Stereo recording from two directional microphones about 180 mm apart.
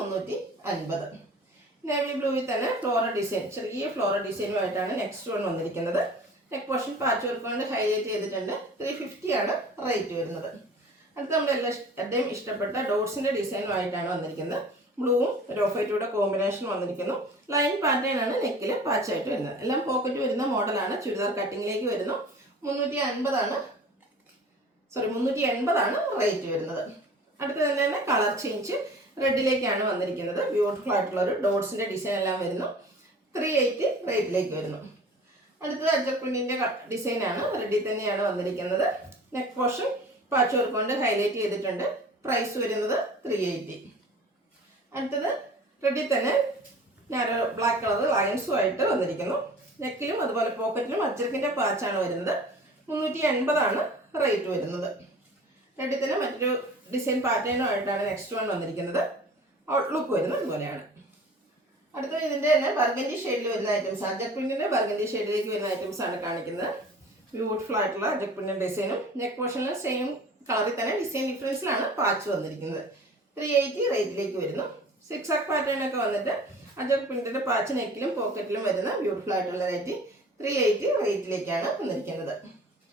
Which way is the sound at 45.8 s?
15° right (ahead or behind).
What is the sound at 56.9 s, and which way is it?
A woman's voice, 15° right (ahead or behind).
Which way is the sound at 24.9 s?
15° right (ahead or behind).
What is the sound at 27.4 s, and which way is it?
A woman's voice, 15° right (ahead or behind).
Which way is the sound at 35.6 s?
15° right (ahead or behind).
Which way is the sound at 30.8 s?
15° right (ahead or behind).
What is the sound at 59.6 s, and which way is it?
A woman's voice, 15° right (ahead or behind).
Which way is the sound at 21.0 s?
15° right (ahead or behind).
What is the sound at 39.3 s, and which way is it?
A woman's voice, 15° right (ahead or behind).